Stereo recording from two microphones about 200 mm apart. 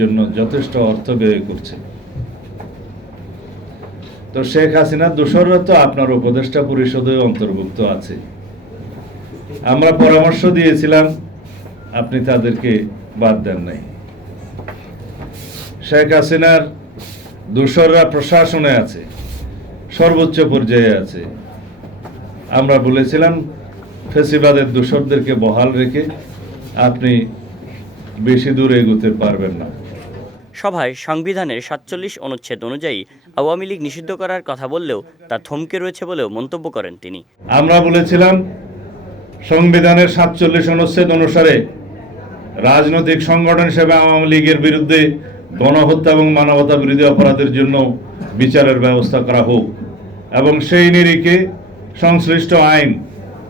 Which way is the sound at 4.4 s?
55° right (ahead or behind).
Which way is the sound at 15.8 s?
55° right (ahead or behind).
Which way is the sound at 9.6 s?
55° right (ahead or behind).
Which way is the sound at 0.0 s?
50° right (ahead or behind).